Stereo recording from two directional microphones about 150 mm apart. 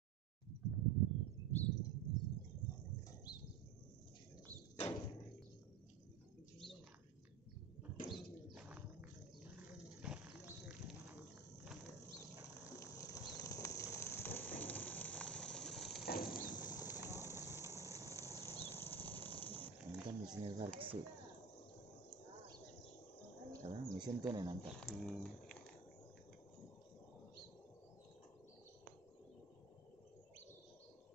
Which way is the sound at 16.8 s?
15° right (ahead or behind).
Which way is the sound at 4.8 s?
45° left (ahead or behind).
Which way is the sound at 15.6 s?
Centre (ahead or behind).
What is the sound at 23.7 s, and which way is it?
Bird, 30° right (ahead or behind).